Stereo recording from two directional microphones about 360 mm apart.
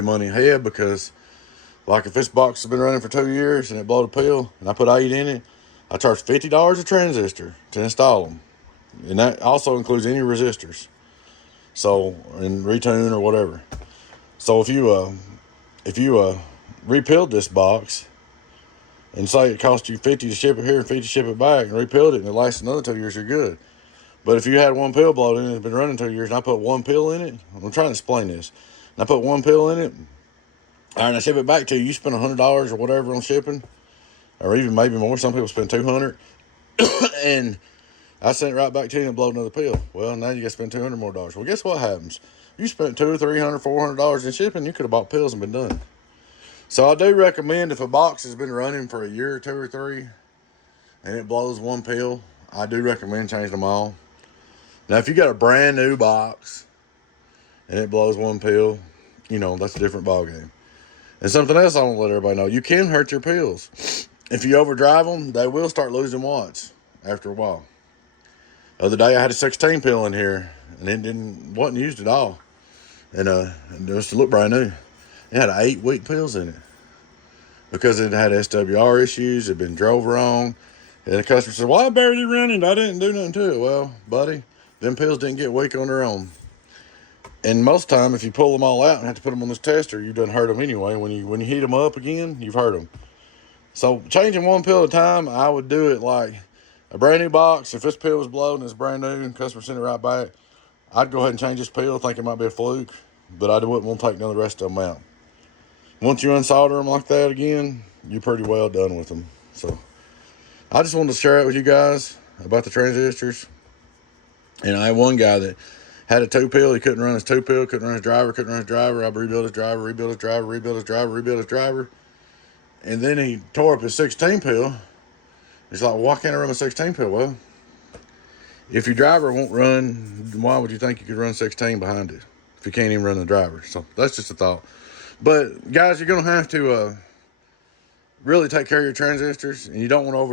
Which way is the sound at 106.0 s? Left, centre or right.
Centre.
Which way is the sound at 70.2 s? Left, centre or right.
Centre.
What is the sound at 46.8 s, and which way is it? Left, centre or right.
Speech, left.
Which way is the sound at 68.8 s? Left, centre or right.
Left.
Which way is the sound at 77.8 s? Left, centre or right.
Left.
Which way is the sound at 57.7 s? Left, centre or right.
Left.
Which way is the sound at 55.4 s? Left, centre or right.
Left.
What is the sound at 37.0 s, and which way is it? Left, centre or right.
Cough, left.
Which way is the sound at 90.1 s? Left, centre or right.
Left.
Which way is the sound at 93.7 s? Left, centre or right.
Left.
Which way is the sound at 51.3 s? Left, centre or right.
Centre.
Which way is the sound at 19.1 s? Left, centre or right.
Left.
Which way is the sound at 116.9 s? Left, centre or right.
Left.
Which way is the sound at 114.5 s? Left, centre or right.
Left.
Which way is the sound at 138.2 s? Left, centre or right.
Left.